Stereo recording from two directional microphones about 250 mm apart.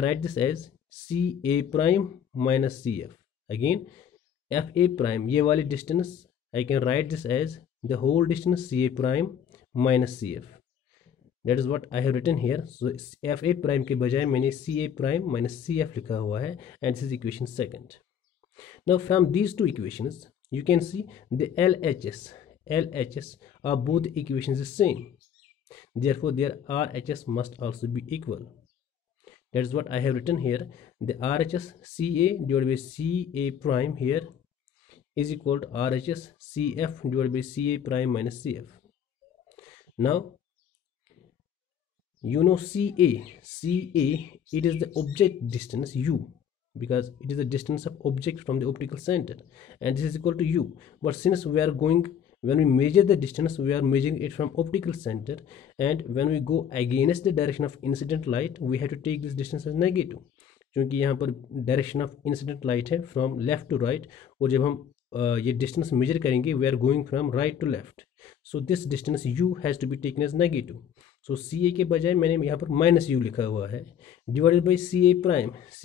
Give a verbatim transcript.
write this as C A prime minus C F. Again, F A prime, ये वाली distance I can write this as the whole distance C A prime minus C F. That is what I have written here. So F A prime के बजाय मैंने C A prime minus C F लिखा हुआ है, and this is equation second. Now from these two equations, you can see the L H S, L H S are both equations the same. Therefore, their R H S must also be equal. That is what I have written here. The R H S C A divided by C A prime here is equal to R H S C F divided by C A prime minus C F. Now, you know C A, C A, it is the object distance U, because it is the distance of object from the optical center, and this is equal to U. But since we are going, when we measure the distance, we are measuring it from optical center, and when we go against the direction of incident light, we have to take this distance as negative, क्योंकि यहाँ पर direction of incident light है from left to right, और जब हम uh, ये distance measure करेंगे, we are going from right to left, so this distance U has to be taken as negative. So C A के बजाय मैंने यहाँ पर minus U लिखा हुआ है, divided by C A prime.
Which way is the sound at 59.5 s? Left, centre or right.
Left.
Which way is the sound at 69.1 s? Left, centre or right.
Left.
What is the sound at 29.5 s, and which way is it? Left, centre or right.
Speech, centre.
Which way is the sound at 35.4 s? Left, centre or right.
Left.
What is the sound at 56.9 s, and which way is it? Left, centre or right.
Speech, centre.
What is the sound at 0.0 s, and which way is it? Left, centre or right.
Speech, centre.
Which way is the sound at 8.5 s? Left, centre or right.
Centre.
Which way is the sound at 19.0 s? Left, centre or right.
Centre.